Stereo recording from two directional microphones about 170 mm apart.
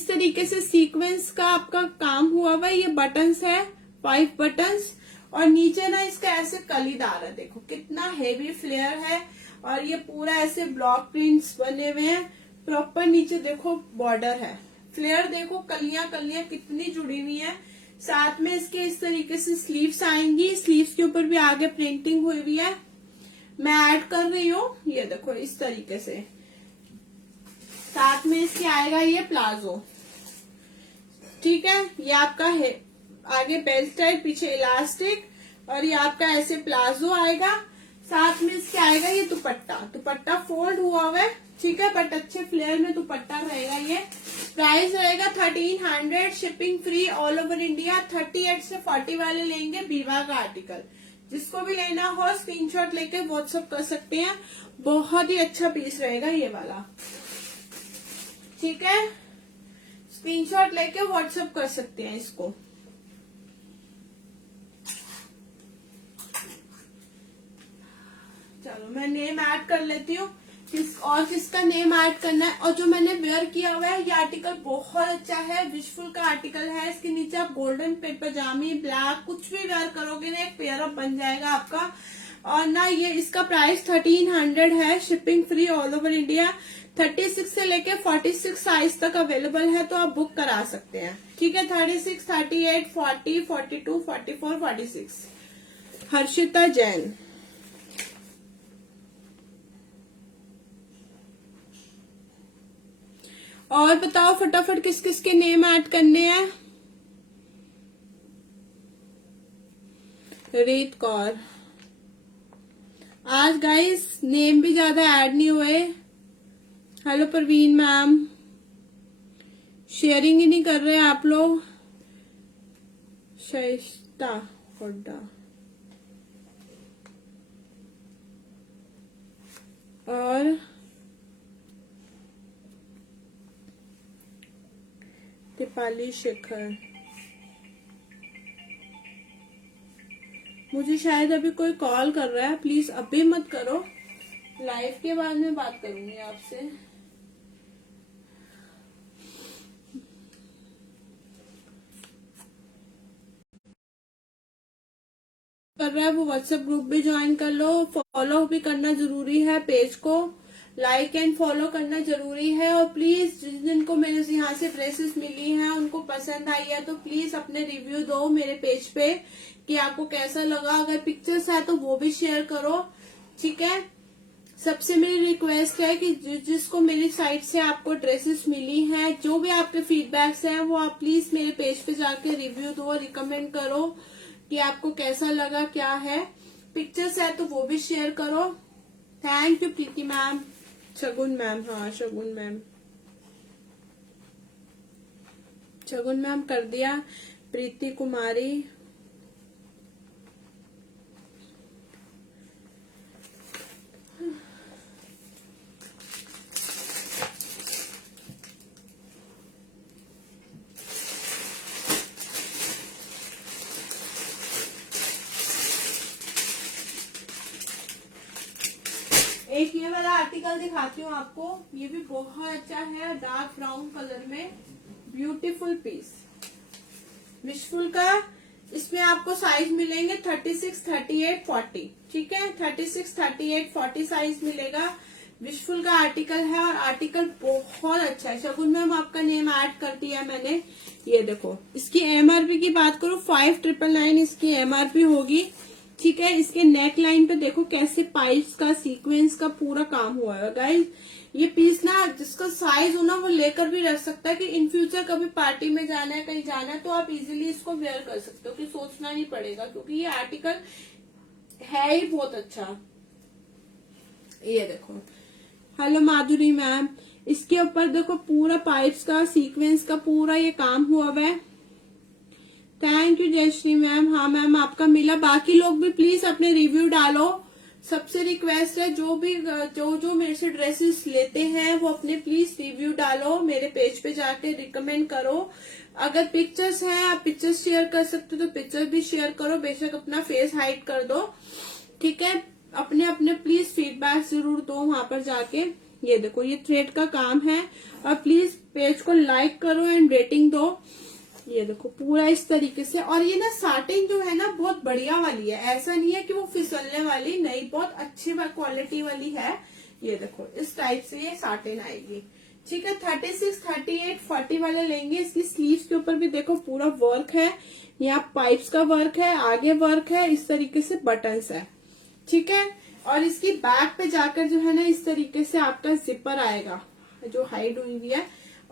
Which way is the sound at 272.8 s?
30° left (ahead or behind).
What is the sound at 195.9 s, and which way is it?
Speech, 25° left (ahead or behind).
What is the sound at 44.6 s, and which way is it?
A woman's voice, 20° left (ahead or behind).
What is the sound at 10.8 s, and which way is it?
A woman's voice, 20° left (ahead or behind).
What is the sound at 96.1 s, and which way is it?
Speech, 30° left (ahead or behind).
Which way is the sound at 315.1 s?
25° left (ahead or behind).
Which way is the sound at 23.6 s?
20° left (ahead or behind).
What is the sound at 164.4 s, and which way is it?
Speech, 20° left (ahead or behind).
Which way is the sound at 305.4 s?
20° left (ahead or behind).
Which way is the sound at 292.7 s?
25° left (ahead or behind).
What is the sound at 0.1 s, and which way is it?
A woman's voice, 35° left (ahead or behind).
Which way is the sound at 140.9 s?
25° left (ahead or behind).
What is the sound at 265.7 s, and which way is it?
Speech, 30° left (ahead or behind).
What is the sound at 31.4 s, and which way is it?
A woman's voice, 25° left (ahead or behind).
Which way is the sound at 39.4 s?
20° left (ahead or behind).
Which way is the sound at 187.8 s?
20° left (ahead or behind).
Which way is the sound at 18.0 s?
20° left (ahead or behind).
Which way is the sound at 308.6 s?
20° left (ahead or behind).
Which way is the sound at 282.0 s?
25° left (ahead or behind).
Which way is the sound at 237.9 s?
25° left (ahead or behind).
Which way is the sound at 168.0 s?
25° left (ahead or behind).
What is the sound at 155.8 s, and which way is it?
Speech, 30° left (ahead or behind).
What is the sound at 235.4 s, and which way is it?
A woman's voice, 20° left (ahead or behind).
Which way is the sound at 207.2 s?
15° right (ahead or behind).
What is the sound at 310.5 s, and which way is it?
A woman's voice, 20° left (ahead or behind).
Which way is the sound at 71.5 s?
20° left (ahead or behind).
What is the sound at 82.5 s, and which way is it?
A woman's voice, 20° left (ahead or behind).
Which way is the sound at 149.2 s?
30° left (ahead or behind).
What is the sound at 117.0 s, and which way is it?
A woman's voice, 25° left (ahead or behind).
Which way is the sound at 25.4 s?
20° left (ahead or behind).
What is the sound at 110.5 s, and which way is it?
Speech, 30° left (ahead or behind).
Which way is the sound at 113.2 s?
25° left (ahead or behind).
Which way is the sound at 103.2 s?
30° left (ahead or behind).